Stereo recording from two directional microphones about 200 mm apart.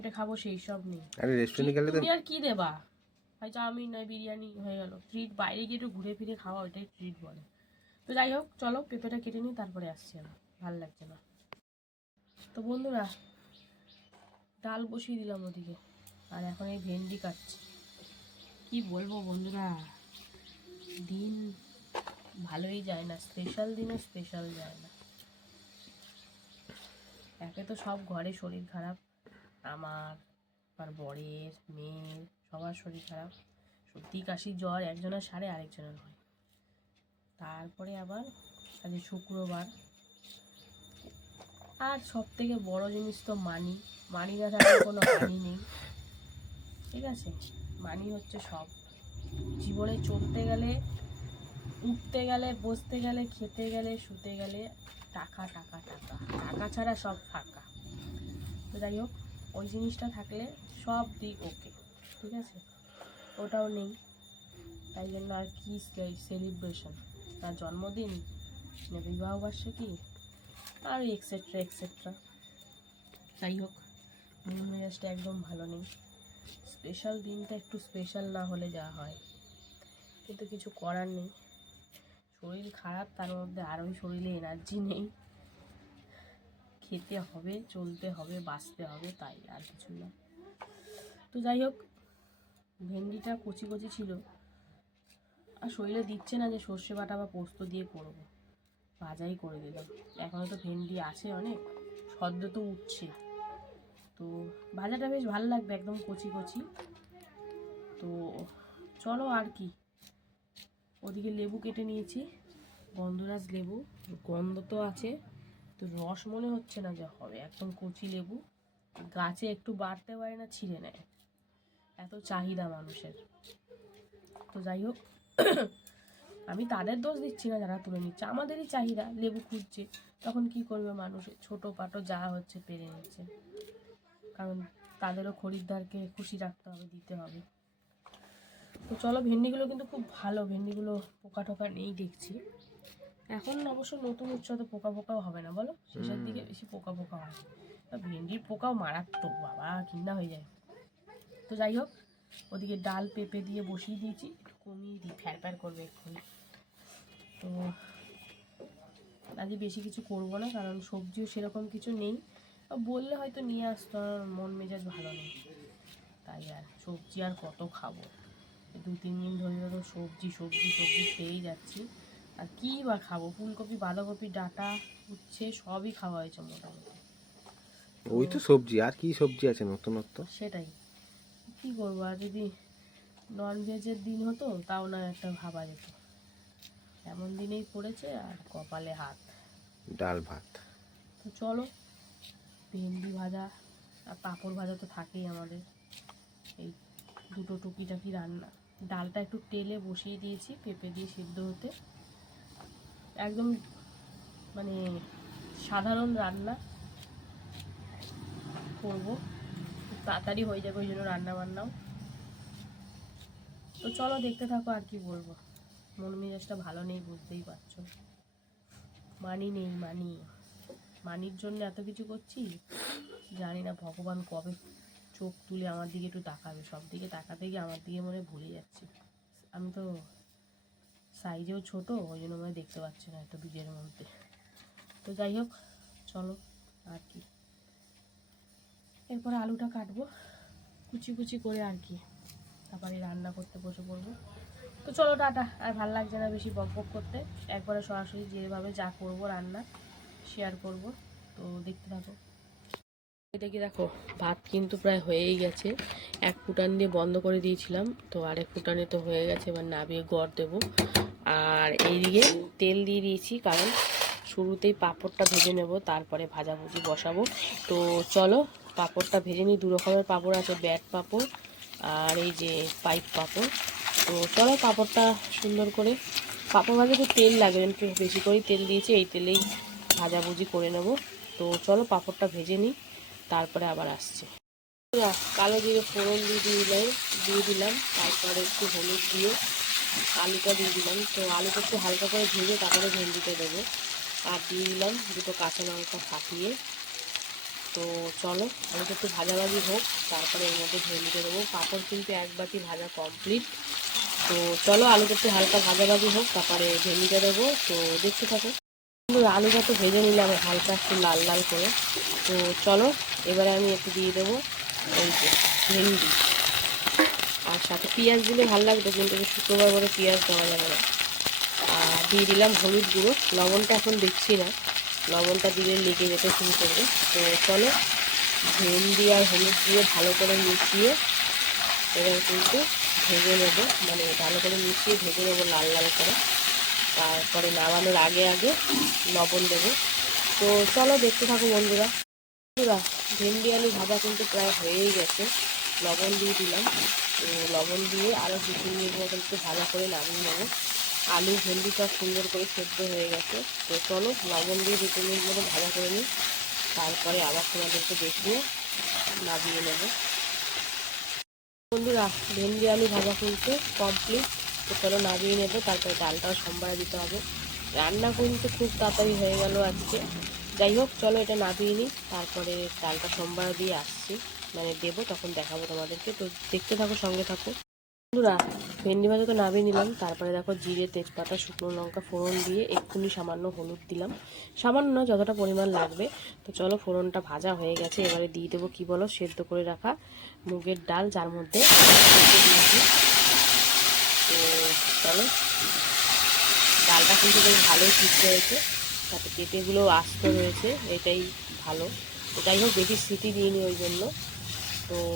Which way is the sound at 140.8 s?
20° left (ahead or behind).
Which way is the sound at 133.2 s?
20° right (ahead or behind).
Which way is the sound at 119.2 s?
10° left (ahead or behind).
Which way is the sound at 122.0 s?
15° left (ahead or behind).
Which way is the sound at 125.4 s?
10° left (ahead or behind).